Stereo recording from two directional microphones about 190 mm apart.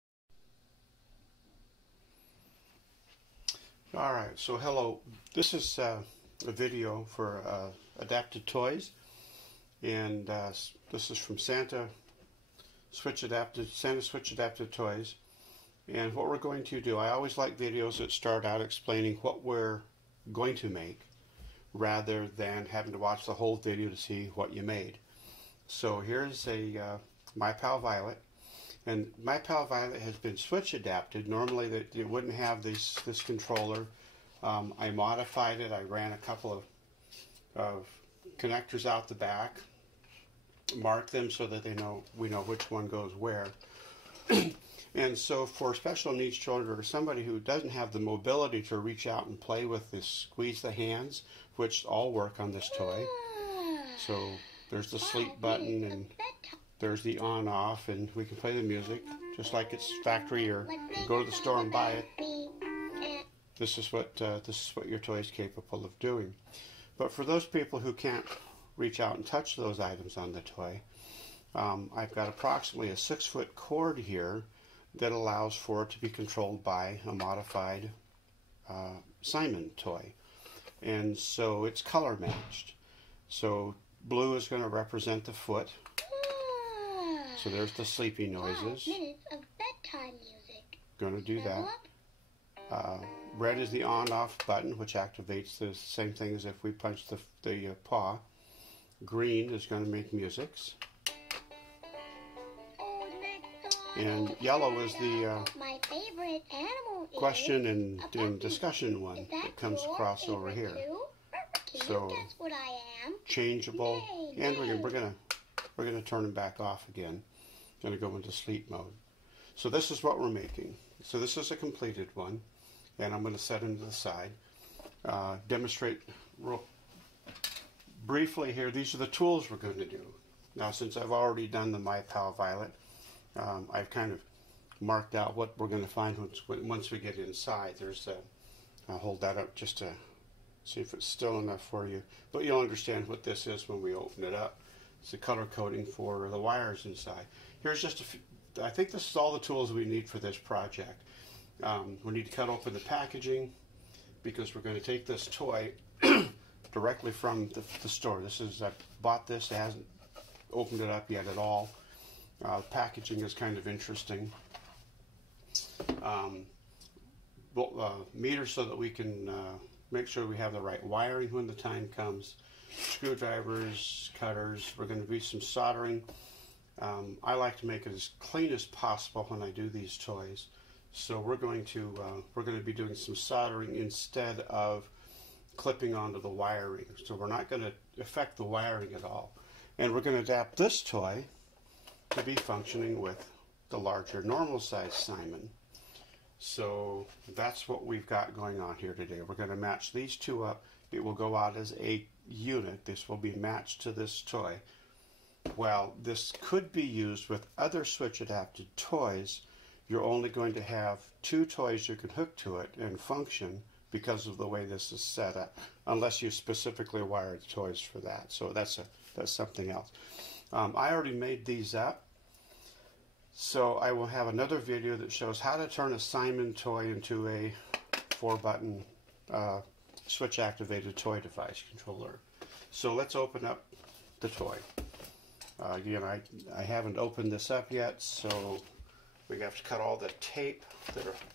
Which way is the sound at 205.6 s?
20° right (ahead or behind).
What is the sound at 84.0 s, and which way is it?
Speech, 20° right (ahead or behind).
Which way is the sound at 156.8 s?
20° right (ahead or behind).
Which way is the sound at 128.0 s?
15° right (ahead or behind).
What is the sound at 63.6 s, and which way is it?
Speech, 20° right (ahead or behind).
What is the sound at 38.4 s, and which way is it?
Speech, 20° right (ahead or behind).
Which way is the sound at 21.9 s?
20° right (ahead or behind).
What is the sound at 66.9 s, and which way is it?
Speech, 20° right (ahead or behind).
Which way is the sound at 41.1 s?
20° right (ahead or behind).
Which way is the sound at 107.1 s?
20° right (ahead or behind).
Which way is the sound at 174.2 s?
30° right (ahead or behind).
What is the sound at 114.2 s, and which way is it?
A child's voice, 20° right (ahead or behind).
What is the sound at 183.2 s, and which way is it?
Speech, 25° right (ahead or behind).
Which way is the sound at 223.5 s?
25° right (ahead or behind).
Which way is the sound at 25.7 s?
20° right (ahead or behind).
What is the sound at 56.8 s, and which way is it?
Speech, 20° right (ahead or behind).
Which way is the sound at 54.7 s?
20° right (ahead or behind).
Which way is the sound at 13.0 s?
15° right (ahead or behind).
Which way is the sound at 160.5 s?
20° right (ahead or behind).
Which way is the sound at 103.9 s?
20° right (ahead or behind).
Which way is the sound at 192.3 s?
25° right (ahead or behind).